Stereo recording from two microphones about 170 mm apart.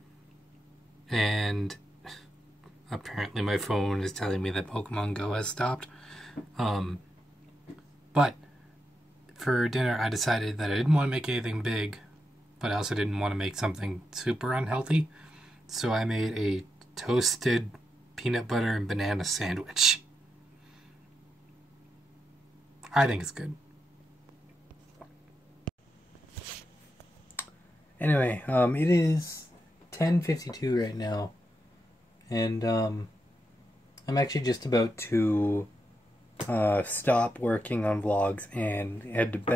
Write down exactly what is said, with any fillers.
and apparently my phone is telling me that Pokemon Go has stopped. Um, but for dinner, I decided that I didn't want to make anything big, but I also didn't want to make something super unhealthy. So I made a toasted peanut butter and banana sandwich. I think it's good. Anyway, um, it is ten fifty-two right now, and um, I'm actually just about to uh, stop working on vlogs and head to bed.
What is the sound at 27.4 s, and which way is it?
Clicking, 15° left (ahead or behind).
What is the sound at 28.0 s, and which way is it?
Speech, 10° left (ahead or behind).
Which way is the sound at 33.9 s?
20° left (ahead or behind).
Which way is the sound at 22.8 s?
5° right (ahead or behind).